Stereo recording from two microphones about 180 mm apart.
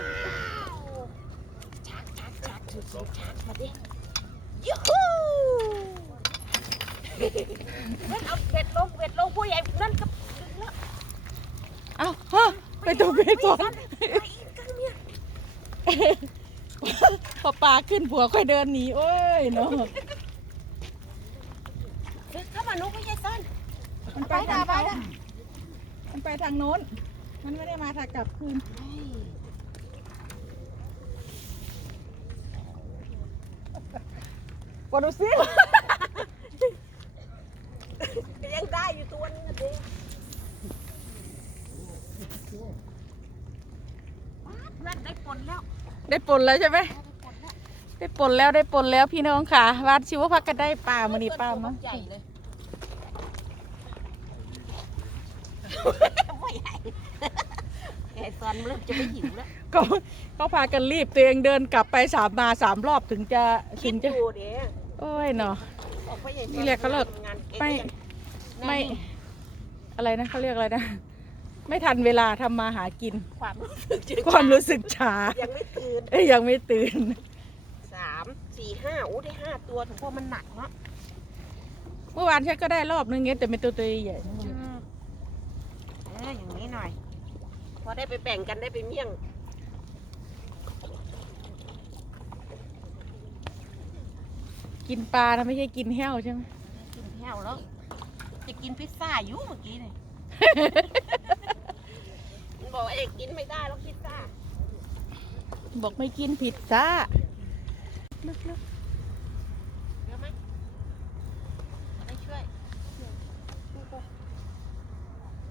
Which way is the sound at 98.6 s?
5° right (ahead or behind).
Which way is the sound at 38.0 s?
10° left (ahead or behind).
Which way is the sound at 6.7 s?
Centre (ahead or behind).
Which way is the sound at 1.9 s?
5° left (ahead or behind).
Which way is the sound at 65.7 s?
25° left (ahead or behind).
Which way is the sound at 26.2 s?
40° right (ahead or behind).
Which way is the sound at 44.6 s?
5° left (ahead or behind).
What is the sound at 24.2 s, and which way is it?
Speech, 10° left (ahead or behind).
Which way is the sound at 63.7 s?
5° left (ahead or behind).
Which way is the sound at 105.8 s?
25° right (ahead or behind).